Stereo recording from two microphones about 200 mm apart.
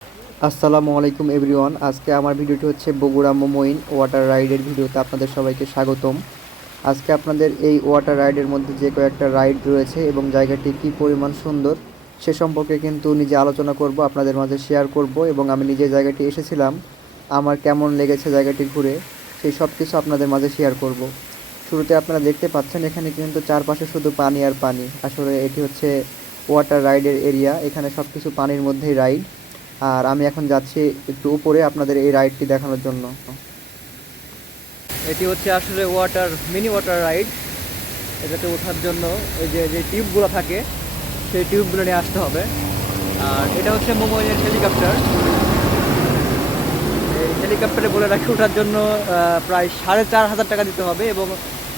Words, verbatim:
আসসালামু আলাইকুম এভরিওয়ান। আজকে আমার ভিডিওটি হচ্ছে বগুড়া মোমোইন ওয়াটার রাইডের ভিডিওতে আপনাদের সবাইকে স্বাগতম। আজকে আপনাদের এই ওয়াটার রাইডের মধ্যে যে কয়েকটা রাইড রয়েছে এবং জায়গাটি কী পরিমাণ সুন্দর সে সম্পর্কে কিন্তু নিজে আলোচনা করব, আপনাদের মাঝে শেয়ার করব এবং আমি নিজে জায়গাটি এসেছিলাম, আমার কেমন লেগেছে জায়গাটি ঘুরে সেই সব কিছু আপনাদের মাঝে শেয়ার করব। শুরুতে আপনারা দেখতে পাচ্ছেন এখানে কিন্তু চারপাশে শুধু পানি আর পানি। আসলে এটি হচ্ছে ওয়াটার রাইডের এরিয়া, এখানে সব কিছু পানির মধ্যেই রাইড। আর আমি এখন যাচ্ছি একটু উপরে আপনাদের এই রাইডটি দেখানোর জন্য। এটি হচ্ছে আসলে ওয়াটার মিনি ওয়াটার রাইড। এটাতে ওঠার জন্য ওই যে যে টিউবগুলো থাকে সেই টিউবগুলো নিয়ে আসতে হবে। আর এটা হচ্ছে মোমোইনের হেলিকপ্টার। এই হেলিকপ্টারে বলে রাখি ওঠার জন্য প্রায় সাড়ে চার হাজার টাকা দিতে হবে এবং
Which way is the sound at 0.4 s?
25° right (ahead or behind).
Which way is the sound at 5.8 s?
20° right (ahead or behind).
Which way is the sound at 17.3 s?
20° right (ahead or behind).